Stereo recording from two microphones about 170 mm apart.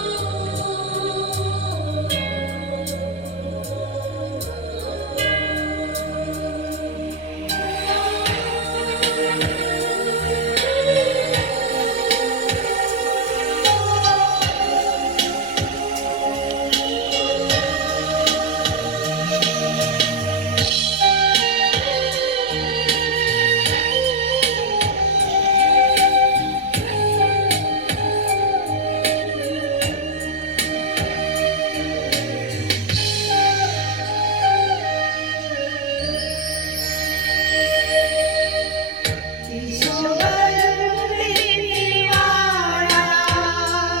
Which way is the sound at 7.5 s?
40° right (ahead or behind).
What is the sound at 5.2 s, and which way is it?
Music, 35° right (ahead or behind).